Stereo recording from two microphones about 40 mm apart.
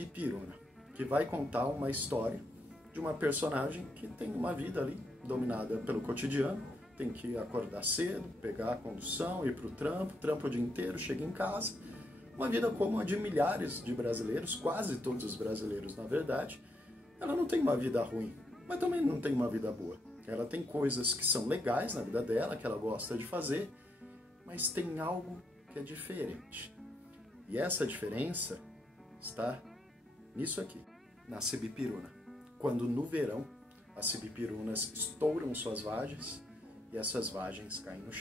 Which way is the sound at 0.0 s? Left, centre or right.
Right.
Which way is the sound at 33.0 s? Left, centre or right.
Right.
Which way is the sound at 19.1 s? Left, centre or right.
Right.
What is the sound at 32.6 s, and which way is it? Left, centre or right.
Speech, right.